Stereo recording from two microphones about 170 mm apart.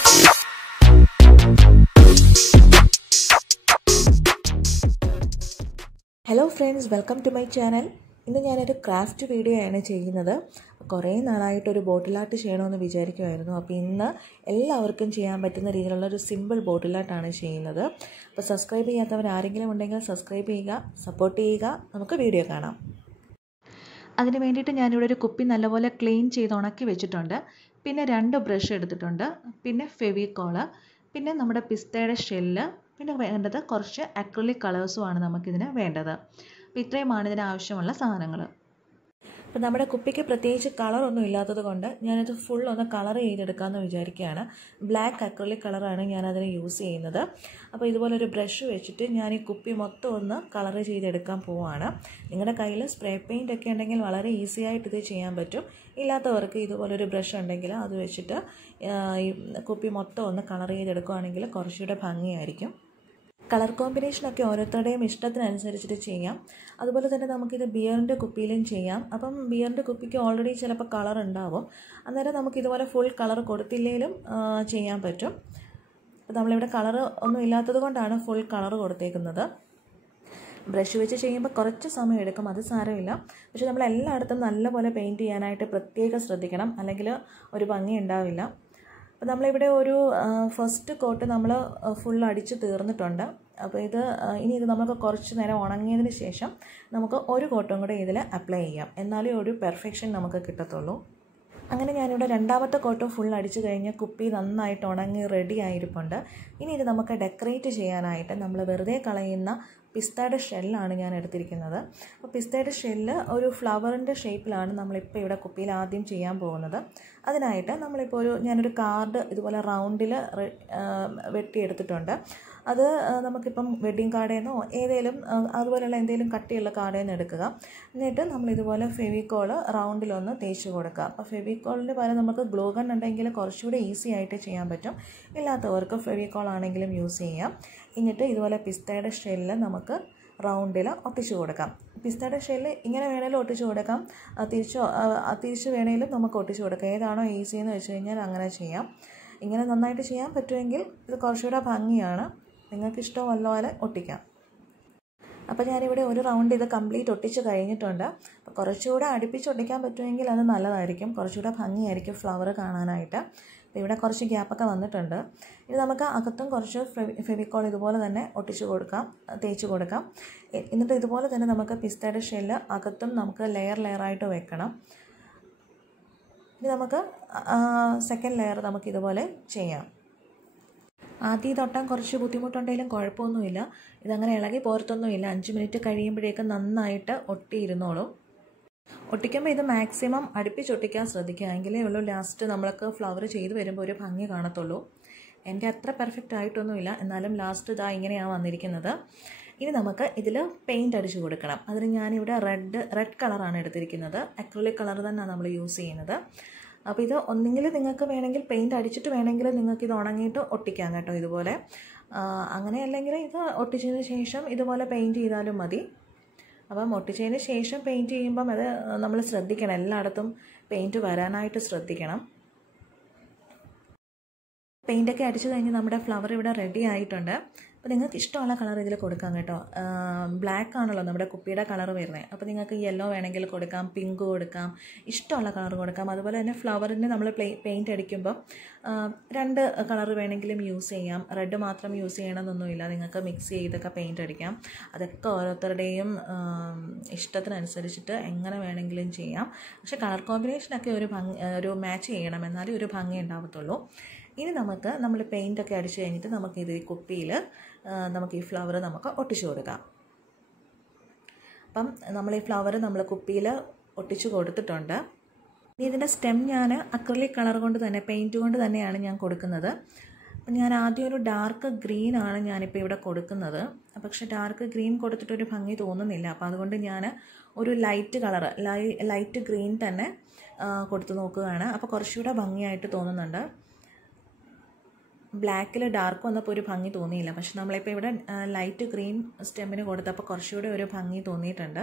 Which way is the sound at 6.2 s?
20° right (ahead or behind).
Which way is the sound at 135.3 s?
10° right (ahead or behind).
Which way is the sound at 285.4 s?
10° right (ahead or behind).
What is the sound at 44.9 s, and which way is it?
Speech, 15° right (ahead or behind).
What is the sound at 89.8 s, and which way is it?
A woman's voice, 10° right (ahead or behind).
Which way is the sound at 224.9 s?
10° right (ahead or behind).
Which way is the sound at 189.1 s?
15° right (ahead or behind).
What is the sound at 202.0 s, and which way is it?
A woman's voice, 10° right (ahead or behind).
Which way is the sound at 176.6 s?
10° right (ahead or behind).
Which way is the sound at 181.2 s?
15° right (ahead or behind).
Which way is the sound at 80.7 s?
10° right (ahead or behind).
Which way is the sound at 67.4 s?
15° right (ahead or behind).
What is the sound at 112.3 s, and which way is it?
A woman's voice, 15° right (ahead or behind).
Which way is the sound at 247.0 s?
5° right (ahead or behind).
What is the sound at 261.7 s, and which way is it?
Speech, 15° right (ahead or behind).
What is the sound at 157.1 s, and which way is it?
A woman's voice, 15° right (ahead or behind).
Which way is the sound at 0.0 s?
Centre (ahead or behind).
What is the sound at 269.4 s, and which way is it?
A woman's voice, 15° right (ahead or behind).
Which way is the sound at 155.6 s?
15° right (ahead or behind).